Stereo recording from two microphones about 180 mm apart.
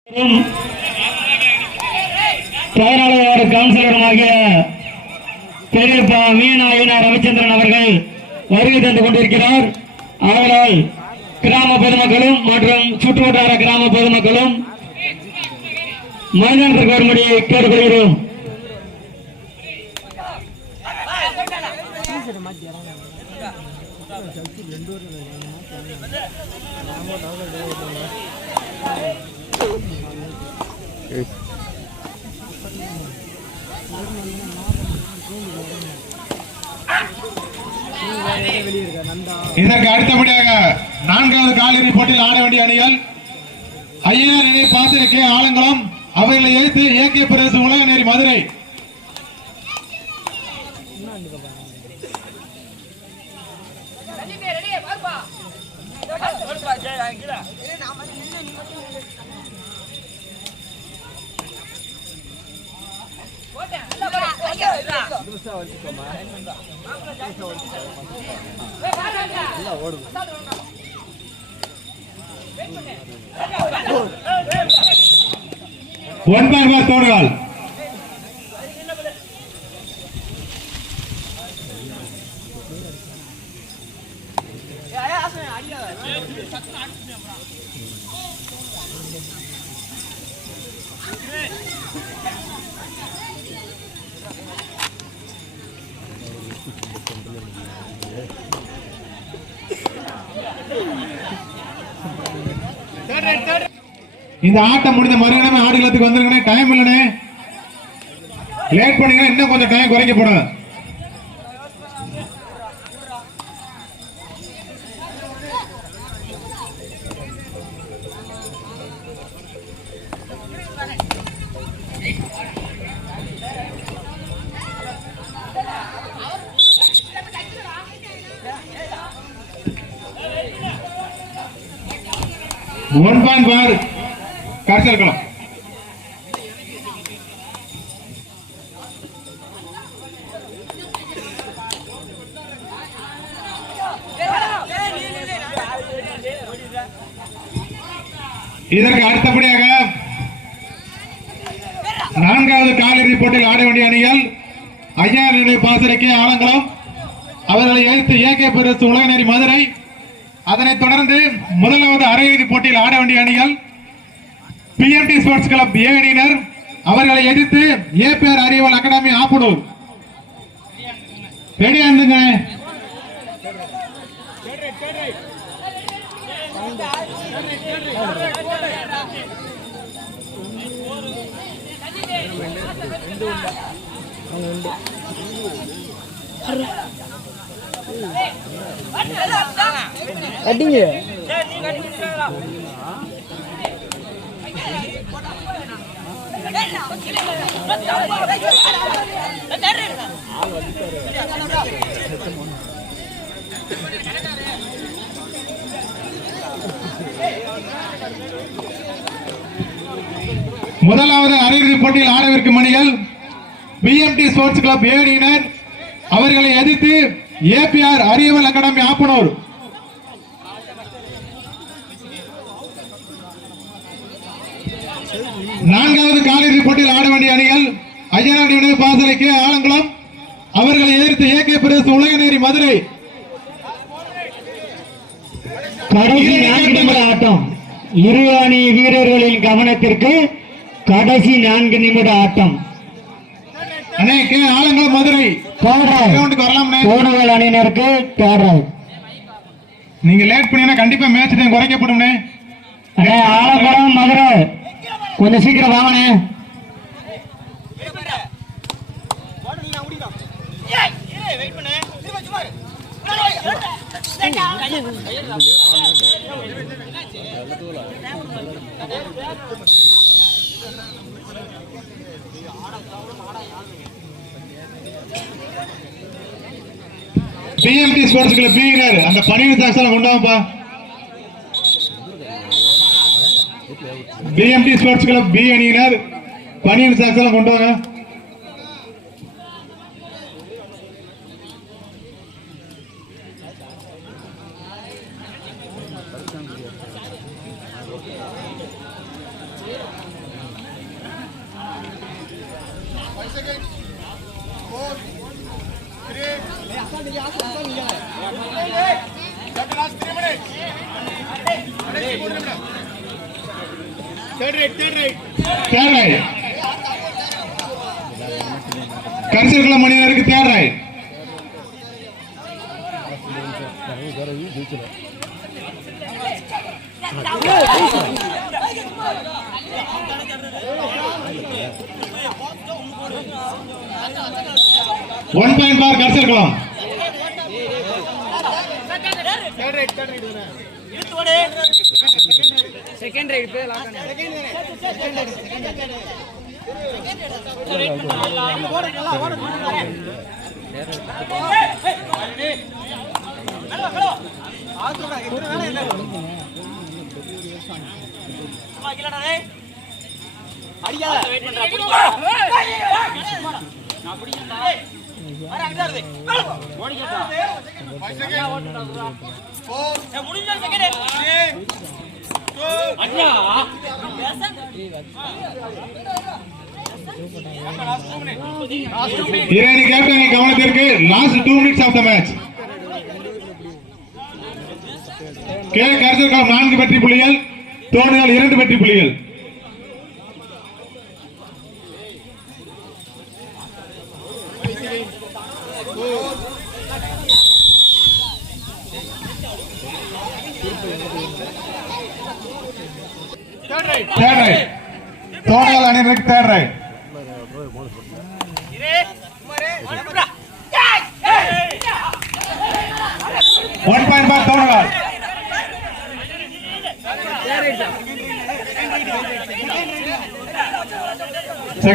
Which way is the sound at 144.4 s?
10° left (ahead or behind).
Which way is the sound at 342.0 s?
65° left (ahead or behind).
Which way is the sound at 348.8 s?
15° right (ahead or behind).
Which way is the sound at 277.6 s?
50° right (ahead or behind).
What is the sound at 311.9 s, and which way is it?
Speech, 15° left (ahead or behind).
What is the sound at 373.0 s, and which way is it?
Speech, 40° right (ahead or behind).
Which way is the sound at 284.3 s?
45° right (ahead or behind).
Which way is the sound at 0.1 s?
40° right (ahead or behind).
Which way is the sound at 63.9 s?
Centre (ahead or behind).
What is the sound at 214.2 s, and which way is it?
A man's voice, 20° right (ahead or behind).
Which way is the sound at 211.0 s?
25° right (ahead or behind).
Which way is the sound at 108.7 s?
45° right (ahead or behind).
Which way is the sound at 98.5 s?
50° left (ahead or behind).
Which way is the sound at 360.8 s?
10° right (ahead or behind).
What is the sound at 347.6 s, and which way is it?
A man's voice, 30° right (ahead or behind).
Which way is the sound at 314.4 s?
55° left (ahead or behind).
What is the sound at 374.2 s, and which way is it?
Speech, 10° right (ahead or behind).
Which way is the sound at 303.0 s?
30° right (ahead or behind).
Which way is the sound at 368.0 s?
20° left (ahead or behind).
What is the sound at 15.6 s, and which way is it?
A man's voice, 50° right (ahead or behind).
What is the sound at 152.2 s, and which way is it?
A man's voice, 50° right (ahead or behind).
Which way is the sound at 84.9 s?
10° right (ahead or behind).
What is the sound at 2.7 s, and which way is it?
A man's voice, 45° right (ahead or behind).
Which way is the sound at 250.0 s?
15° right (ahead or behind).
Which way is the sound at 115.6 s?
20° left (ahead or behind).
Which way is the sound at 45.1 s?
30° right (ahead or behind).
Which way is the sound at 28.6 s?
20° right (ahead or behind).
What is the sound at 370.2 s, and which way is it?
Speech, 5° left (ahead or behind).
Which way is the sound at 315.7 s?
35° right (ahead or behind).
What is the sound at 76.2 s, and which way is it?
A man's voice, 45° right (ahead or behind).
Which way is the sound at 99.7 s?
50° right (ahead or behind).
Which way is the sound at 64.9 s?
Centre (ahead or behind).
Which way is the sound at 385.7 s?
45° right (ahead or behind).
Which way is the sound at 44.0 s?
30° right (ahead or behind).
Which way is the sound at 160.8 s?
15° right (ahead or behind).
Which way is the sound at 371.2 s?
30° left (ahead or behind).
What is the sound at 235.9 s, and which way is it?
A man's voice, 40° right (ahead or behind).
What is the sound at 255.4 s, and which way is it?
A man's voice, 15° right (ahead or behind).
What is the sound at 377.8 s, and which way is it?
Speech, 10° right (ahead or behind).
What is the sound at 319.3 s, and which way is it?
A man's voice, 45° right (ahead or behind).